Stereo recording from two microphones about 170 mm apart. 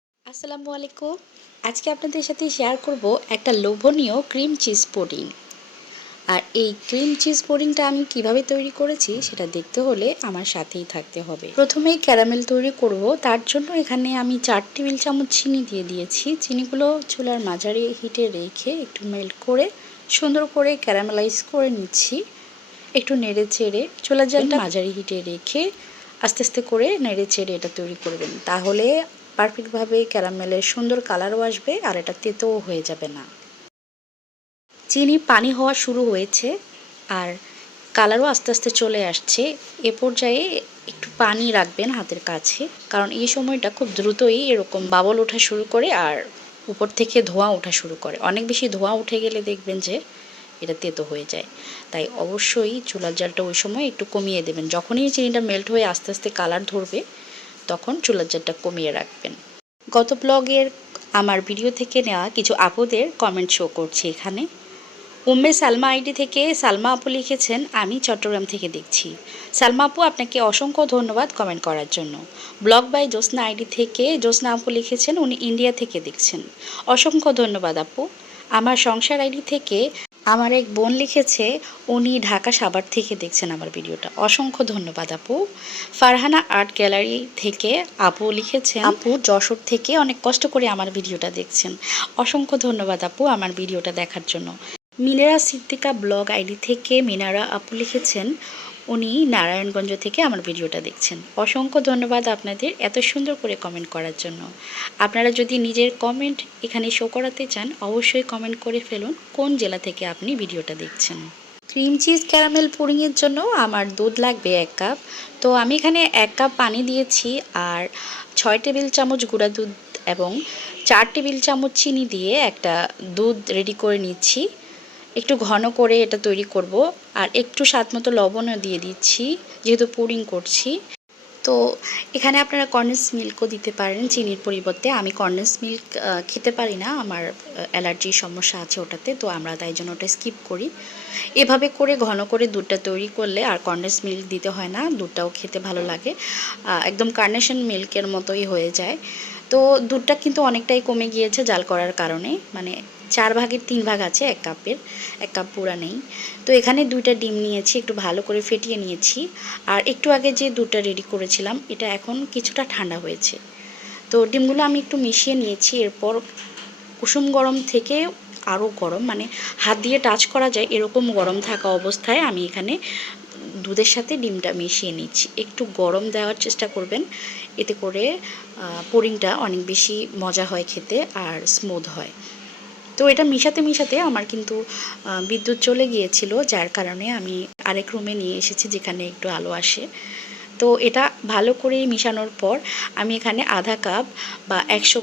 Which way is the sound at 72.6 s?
Centre (ahead or behind).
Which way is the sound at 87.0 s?
40° right (ahead or behind).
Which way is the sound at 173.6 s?
15° left (ahead or behind).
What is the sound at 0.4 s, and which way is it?
A woman's voice, 30° left (ahead or behind).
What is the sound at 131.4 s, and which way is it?
Speech, 15° left (ahead or behind).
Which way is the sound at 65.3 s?
5° right (ahead or behind).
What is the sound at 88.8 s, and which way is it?
A woman's voice, 20° left (ahead or behind).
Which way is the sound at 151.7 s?
10° left (ahead or behind).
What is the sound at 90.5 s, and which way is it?
Speech, 5° left (ahead or behind).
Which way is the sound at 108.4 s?
Centre (ahead or behind).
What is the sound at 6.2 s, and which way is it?
A woman's voice, 25° left (ahead or behind).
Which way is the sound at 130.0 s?
5° left (ahead or behind).